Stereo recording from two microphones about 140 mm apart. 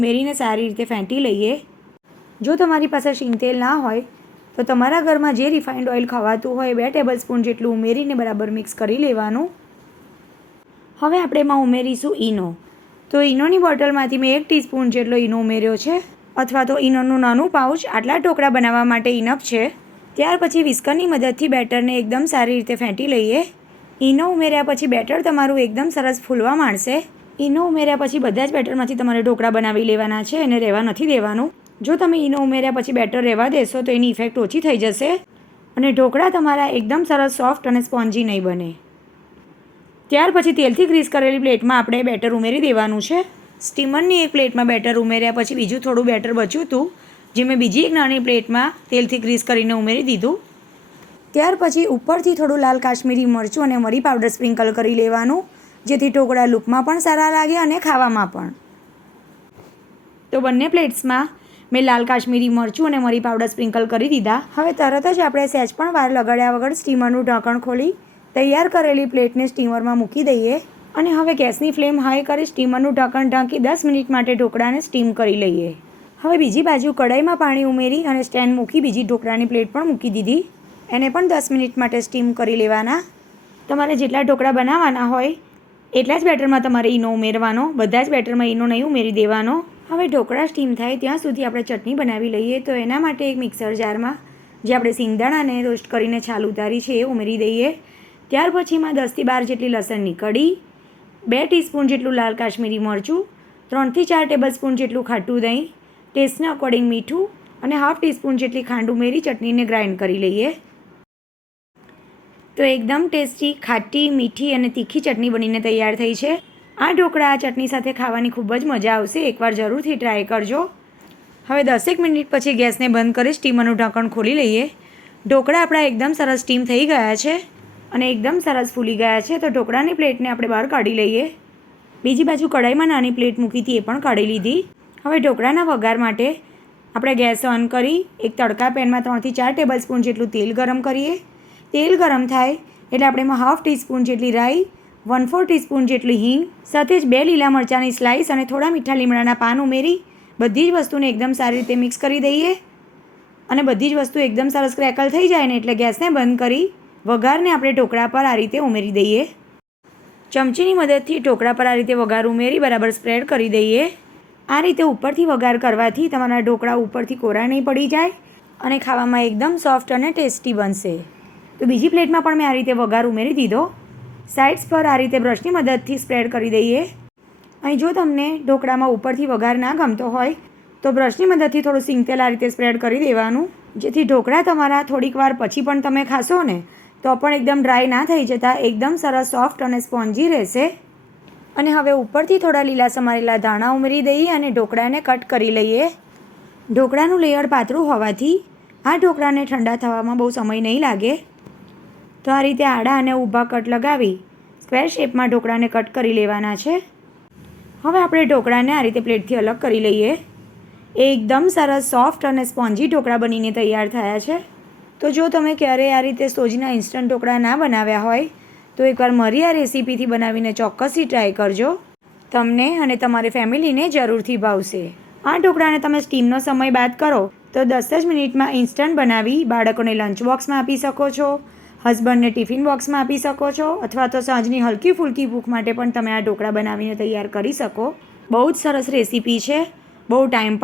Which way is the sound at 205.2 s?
5° left (ahead or behind).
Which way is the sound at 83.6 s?
5° left (ahead or behind).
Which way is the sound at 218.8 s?
15° left (ahead or behind).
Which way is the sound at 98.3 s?
10° left (ahead or behind).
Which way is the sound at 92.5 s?
15° left (ahead or behind).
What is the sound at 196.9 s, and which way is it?
A woman's voice, 10° left (ahead or behind).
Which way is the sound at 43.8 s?
15° left (ahead or behind).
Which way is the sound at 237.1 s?
10° left (ahead or behind).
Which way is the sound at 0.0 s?
5° left (ahead or behind).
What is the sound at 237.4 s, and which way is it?
Speech, 15° right (ahead or behind).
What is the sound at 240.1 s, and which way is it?
A woman's voice, 10° left (ahead or behind).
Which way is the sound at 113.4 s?
Centre (ahead or behind).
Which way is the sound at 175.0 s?
15° left (ahead or behind).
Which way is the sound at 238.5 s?
10° left (ahead or behind).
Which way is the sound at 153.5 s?
20° left (ahead or behind).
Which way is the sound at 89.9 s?
15° left (ahead or behind).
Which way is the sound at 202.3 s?
5° left (ahead or behind).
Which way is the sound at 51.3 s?
20° left (ahead or behind).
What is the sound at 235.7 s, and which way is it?
A woman's voice, 10° left (ahead or behind).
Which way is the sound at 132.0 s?
10° left (ahead or behind).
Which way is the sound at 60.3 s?
Centre (ahead or behind).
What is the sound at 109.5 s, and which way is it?
A woman's voice, 10° left (ahead or behind).